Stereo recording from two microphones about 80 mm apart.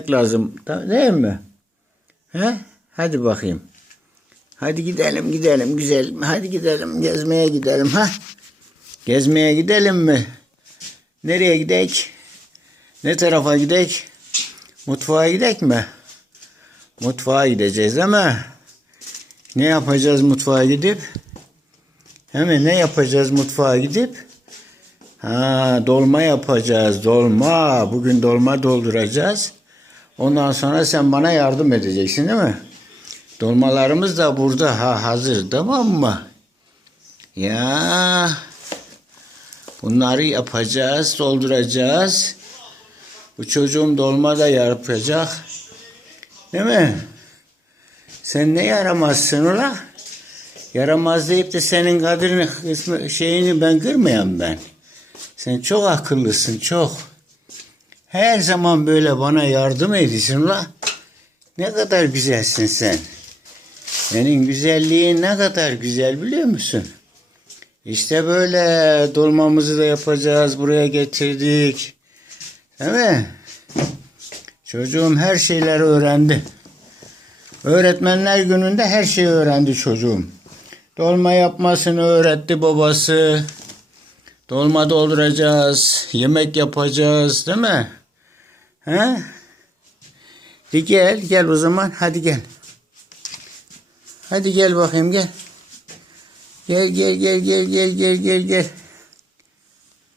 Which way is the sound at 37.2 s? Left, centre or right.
Right.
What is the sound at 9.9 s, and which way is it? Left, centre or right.
Speech, right.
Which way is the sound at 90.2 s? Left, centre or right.
Right.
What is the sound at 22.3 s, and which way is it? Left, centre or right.
Speech, right.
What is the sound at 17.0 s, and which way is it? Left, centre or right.
Speech, right.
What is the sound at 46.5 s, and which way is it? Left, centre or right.
Speech, right.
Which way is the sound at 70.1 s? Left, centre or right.
Right.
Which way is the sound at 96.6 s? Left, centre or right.
Right.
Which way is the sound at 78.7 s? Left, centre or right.
Right.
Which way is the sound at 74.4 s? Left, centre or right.
Right.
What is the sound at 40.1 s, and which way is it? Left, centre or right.
Speech, right.